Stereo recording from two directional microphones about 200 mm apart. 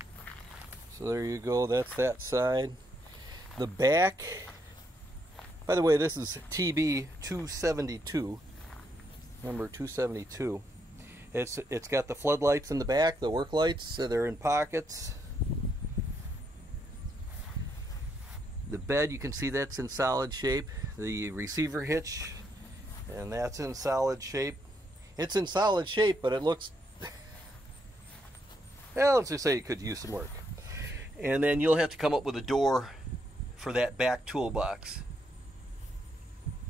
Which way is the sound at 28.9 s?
15° right (ahead or behind).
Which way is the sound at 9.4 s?
10° right (ahead or behind).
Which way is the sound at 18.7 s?
15° right (ahead or behind).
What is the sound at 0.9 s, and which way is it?
Speech, 15° right (ahead or behind).